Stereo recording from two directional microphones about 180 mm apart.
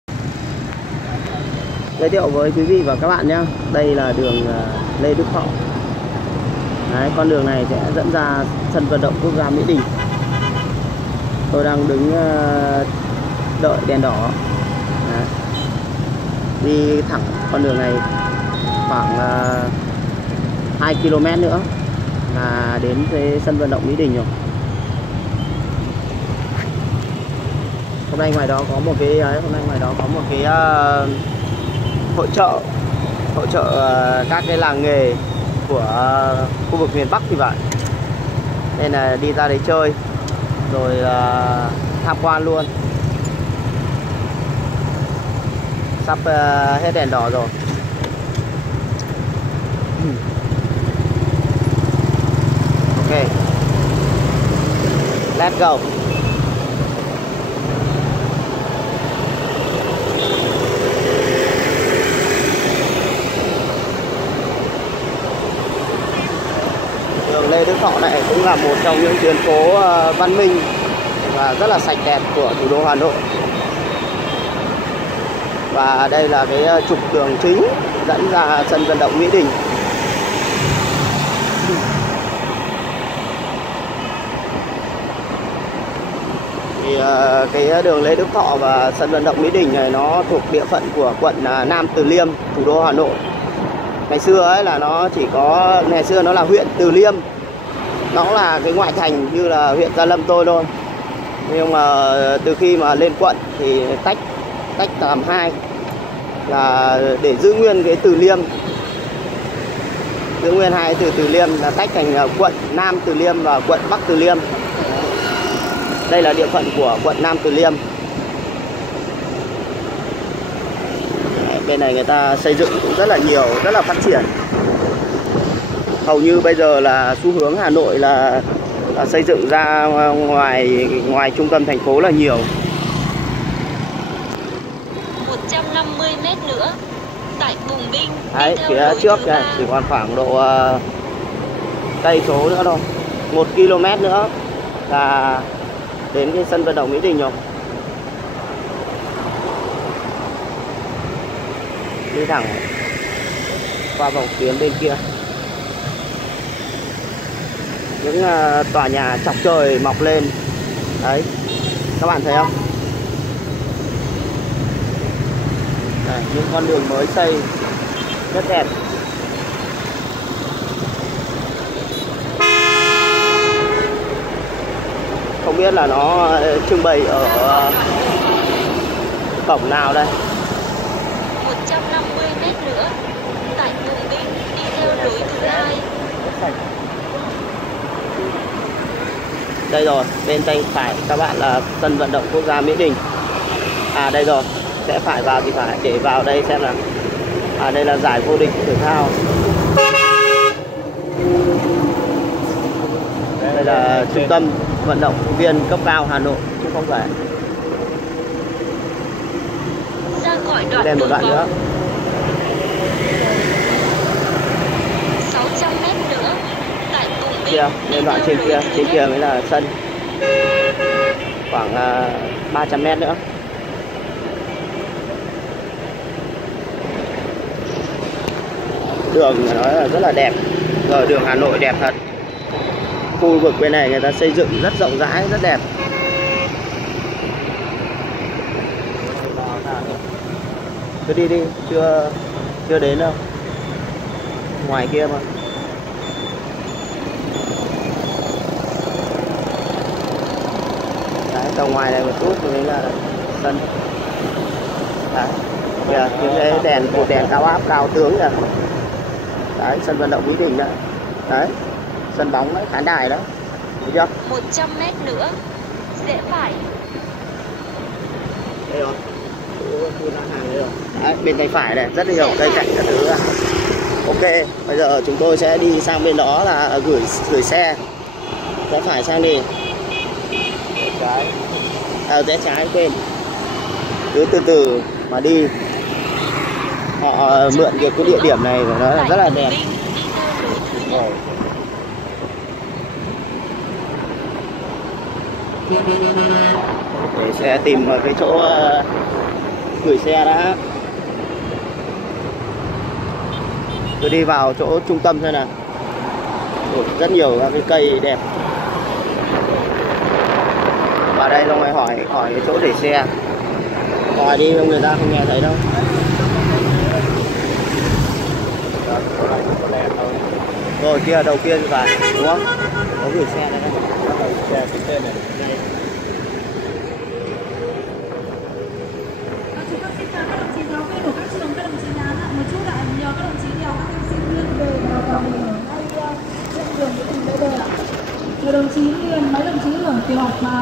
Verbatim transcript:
Giới thiệu với quý vị và các bạn nhé, đây là đường Lê Đức Thọ. Đấy, con đường này sẽ dẫn ra sân vận động quốc gia Mỹ Đình. Tôi đang đứng đợi đèn đỏ. Đấy. Đi thẳng con đường này khoảng hai ki lô mét nữa là đến cái sân vận động Mỹ Đình rồi. Hôm nay ngoài đó có một cái hôm nay ngoài đó có một cái uh, hội chợ hội chợ uh, các cái làng nghề của uh, khu vực miền Bắc thì vậy, nên là đi ra đấy chơi rồi uh, tham quan luôn. Sắp uh, hết đèn đỏ rồi. Ok, let's go. Đường Lê Đức Thọ này cũng là một trong những tuyến phố văn minh và rất là sạch đẹp của thủ đô Hà Nội. Và đây là cái trục đường chính dẫn ra sân vận động Mỹ Đình. Thì cái đường Lê Đức Thọ và sân vận động Mỹ Đình này nó thuộc địa phận của quận Nam Từ Liêm, thủ đô Hà Nội. Ngày xưa ấy là nó chỉ có ngày xưa nó là huyện Từ Liêm, nó là cái ngoại thành như là huyện Gia Lâm tôi thôi. Nhưng mà từ khi mà lên quận thì tách tách làm hai, là để giữ nguyên cái Từ Liêm, giữ nguyên hai từ Từ Liêm là tách thành quận Nam Từ Liêm và quận Bắc Từ Liêm. Đây là địa phận của quận Nam Từ Liêm. Bên này người ta xây dựng cũng rất là nhiều, rất là phát triển. Hầu như bây giờ là xu hướng Hà Nội là, là xây dựng ra ngoài ngoài trung tâm thành phố là nhiều. một trăm năm mươi mét nữa tại Bùng Binh. Đấy, phía trước này chỉ còn khoảng độ uh, cây số nữa thôi. một ki lô mét nữa là đến cái sân vận động Mỹ Đình rồi. Đi thẳng qua vòng tuyến bên kia. Những uh, tòa nhà chọc trời mọc lên. Đấy, các bạn thấy không? Đấy, những con đường mới xây rất đẹp. Không biết là nó trưng bày ở uh, cổng nào đây. một trăm năm mươi mét nữa tại Bùng Binh đi theo lối thứ hai. Đây rồi, bên tay phải các bạn là sân vận động quốc gia Mỹ Đình. À đây rồi, sẽ phải vào thì phải để vào đây xem nào. À đây là giải vô địch thể thao. Đây là trung tâm vận động viên cấp cao Hà Nội chứ không phải. Ra khỏi đoạn lên một đoạn nữa. sáu trăm mét nữa. Tại cùng kia, lên đoạn trên kia, trên kia mới là sân. Khoảng uh, ba trăm mét nữa. Đường nó là rất là đẹp. Rồi đường Hà Nội đẹp thật. Khu vực bên này người ta xây dựng rất rộng rãi, rất đẹp. Cứ đi đi, chưa chưa đến đâu. Ngoài kia mà. Đấy, ra ngoài này một chút thì mới là sân. Đấy, kìa, những cái đèn, cột đèn cao áp, cao tướng kìa. Đấy, sân vận động Mỹ Đình đó. Đấy, sân bóng đấy, khán đài đó. Thấy chưa? một trăm mét nữa, rẽ phải. Đây rồi. Khu gian hàng đây rồi. Đấy, bên tay phải này, rất nhiều cây cảnh các thứ à. Ok, bây giờ chúng tôi sẽ đi sang bên đó là gửi gửi xe. Rẽ phải sang đi. Rẽ trái. À, rẽ trái quên. Cứ từ từ mà đi. Họ mượn cái, cái địa điểm này của nó là rất là đẹp. Rồi. Để sẽ tìm cái chỗ uh, gửi xe đã. Tôi đi vào chỗ trung tâm thôi nào. Rất nhiều các cái cây đẹp. Vào đây xong rồi hỏi hỏi cái chỗ để xe. Hỏi đi người ta không nghe thấy đâu. Rồi kia đầu kia thì phải đúng không? Có gửi xe đây. Xe trên này. Đồng chí liền mấy đồng chí ở tiểu học mà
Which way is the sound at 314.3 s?
25° right (ahead or behind).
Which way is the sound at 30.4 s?
10° left (ahead or behind).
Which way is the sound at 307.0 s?
20° left (ahead or behind).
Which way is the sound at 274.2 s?
20° left (ahead or behind).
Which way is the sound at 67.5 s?
20° left (ahead or behind).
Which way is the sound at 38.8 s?
15° left (ahead or behind).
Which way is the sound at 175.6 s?
10° left (ahead or behind).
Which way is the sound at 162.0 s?
20° left (ahead or behind).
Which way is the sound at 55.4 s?
15° left (ahead or behind).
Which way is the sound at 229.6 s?
5° left (ahead or behind).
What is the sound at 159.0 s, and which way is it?
Speech, 15° left (ahead or behind).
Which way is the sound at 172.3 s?
15° right (ahead or behind).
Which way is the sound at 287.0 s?
35° left (ahead or behind).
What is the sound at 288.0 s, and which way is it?
Speech, 20° left (ahead or behind).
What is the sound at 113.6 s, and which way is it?
Speech, 15° left (ahead or behind).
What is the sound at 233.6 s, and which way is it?
Speech, 90° left.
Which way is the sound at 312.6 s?
Centre (ahead or behind).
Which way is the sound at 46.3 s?
15° left (ahead or behind).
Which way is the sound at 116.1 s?
10° left (ahead or behind).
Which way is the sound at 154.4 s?
30° right (ahead or behind).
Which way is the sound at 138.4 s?
10° left (ahead or behind).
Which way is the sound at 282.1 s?
30° left (ahead or behind).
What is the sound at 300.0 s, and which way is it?
Speech, 30° left (ahead or behind).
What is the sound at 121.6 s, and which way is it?
Speech, 30° left (ahead or behind).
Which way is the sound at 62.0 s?
45° right (ahead or behind).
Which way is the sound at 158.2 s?
15° left (ahead or behind).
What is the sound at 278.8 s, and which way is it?
Speech, 25° left (ahead or behind).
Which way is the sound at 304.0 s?
10° left (ahead or behind).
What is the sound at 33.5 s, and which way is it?
Speech, 15° left (ahead or behind).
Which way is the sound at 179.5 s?
15° left (ahead or behind).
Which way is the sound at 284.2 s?
20° left (ahead or behind).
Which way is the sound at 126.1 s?
15° left (ahead or behind).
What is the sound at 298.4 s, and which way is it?
Speech, 25° left (ahead or behind).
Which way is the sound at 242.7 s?
Centre (ahead or behind).